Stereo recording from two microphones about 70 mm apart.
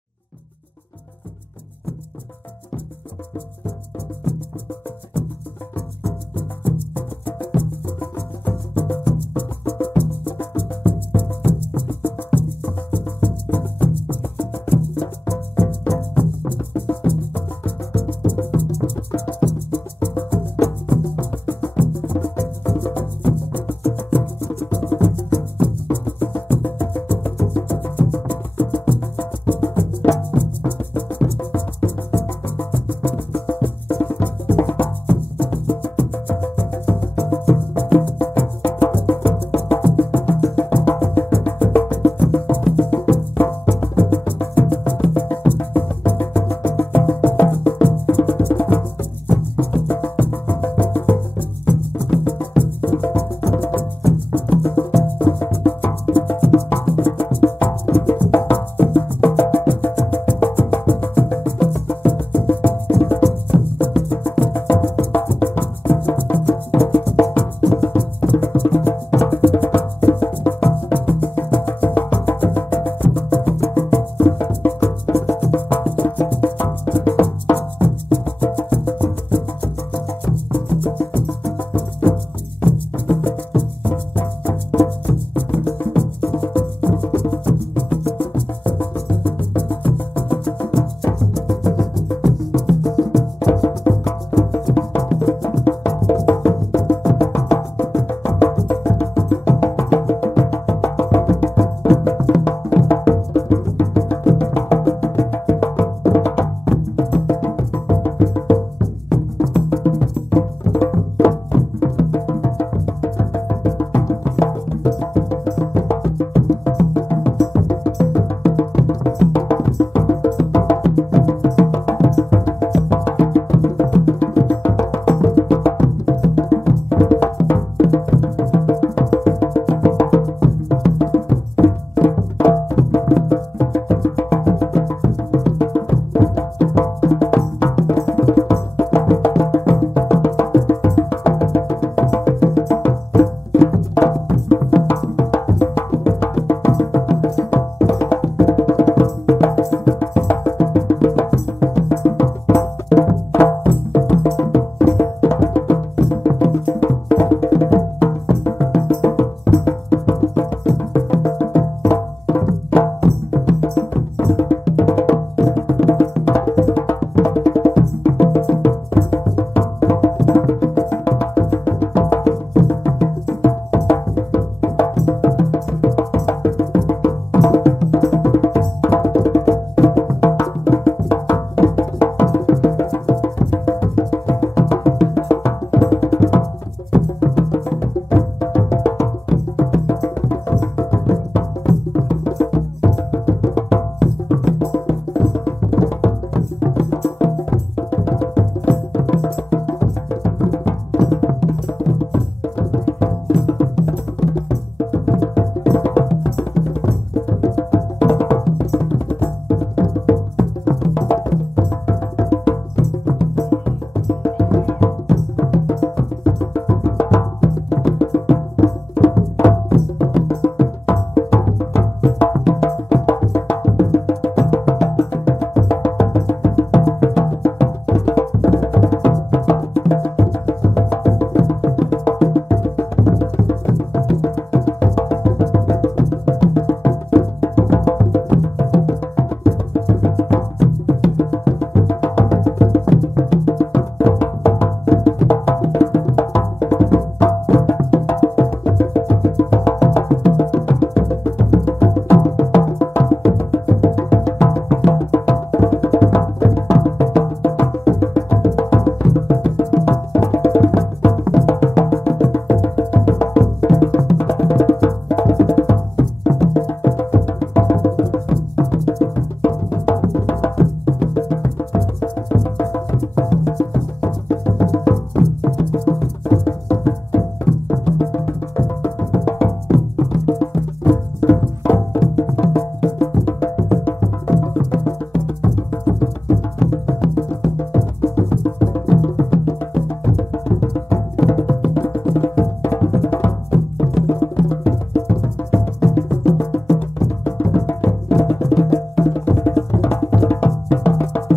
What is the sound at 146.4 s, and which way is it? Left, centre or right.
Music, left.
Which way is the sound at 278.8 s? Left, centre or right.
Left.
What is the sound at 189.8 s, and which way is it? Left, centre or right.
Music, left.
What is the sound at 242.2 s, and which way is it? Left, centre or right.
Music, left.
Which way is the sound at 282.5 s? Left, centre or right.
Left.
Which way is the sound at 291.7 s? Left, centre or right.
Left.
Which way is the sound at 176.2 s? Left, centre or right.
Left.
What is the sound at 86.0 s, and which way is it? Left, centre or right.
Music, left.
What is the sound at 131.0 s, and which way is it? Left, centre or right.
Music, left.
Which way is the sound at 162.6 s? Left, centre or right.
Left.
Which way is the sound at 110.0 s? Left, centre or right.
Left.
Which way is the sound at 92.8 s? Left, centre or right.
Left.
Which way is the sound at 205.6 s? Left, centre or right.
Left.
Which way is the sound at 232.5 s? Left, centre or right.
Left.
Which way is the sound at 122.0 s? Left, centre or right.
Left.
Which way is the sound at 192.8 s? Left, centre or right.
Left.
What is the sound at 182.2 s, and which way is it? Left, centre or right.
Music, left.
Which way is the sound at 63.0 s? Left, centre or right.
Left.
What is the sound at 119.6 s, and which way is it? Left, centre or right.
Music, left.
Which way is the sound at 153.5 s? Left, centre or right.
Left.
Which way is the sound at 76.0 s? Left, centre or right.
Left.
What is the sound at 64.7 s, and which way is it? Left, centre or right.
Music, left.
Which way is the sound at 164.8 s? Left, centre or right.
Left.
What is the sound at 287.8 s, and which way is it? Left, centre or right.
Music, left.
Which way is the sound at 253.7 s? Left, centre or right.
Left.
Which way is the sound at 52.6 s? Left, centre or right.
Left.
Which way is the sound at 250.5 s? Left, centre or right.
Centre.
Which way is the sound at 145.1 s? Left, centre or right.
Left.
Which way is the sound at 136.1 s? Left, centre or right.
Left.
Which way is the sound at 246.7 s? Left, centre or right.
Left.